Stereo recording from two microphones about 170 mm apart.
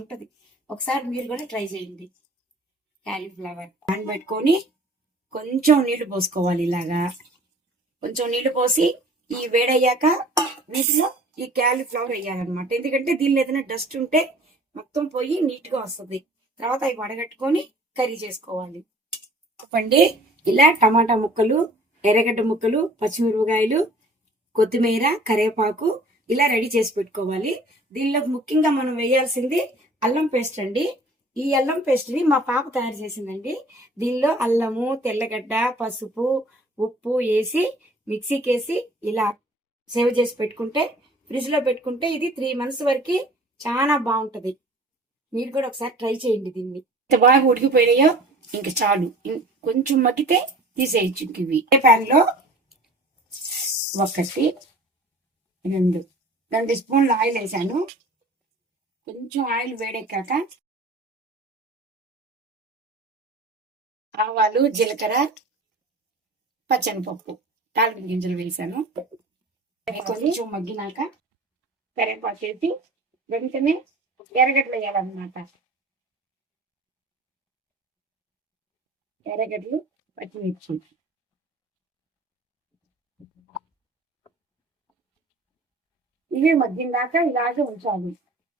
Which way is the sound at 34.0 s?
15° right (ahead or behind).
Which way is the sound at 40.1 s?
30° right (ahead or behind).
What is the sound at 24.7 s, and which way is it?
Speech, 60° right (ahead or behind).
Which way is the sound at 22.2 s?
45° right (ahead or behind).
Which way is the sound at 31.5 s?
10° right (ahead or behind).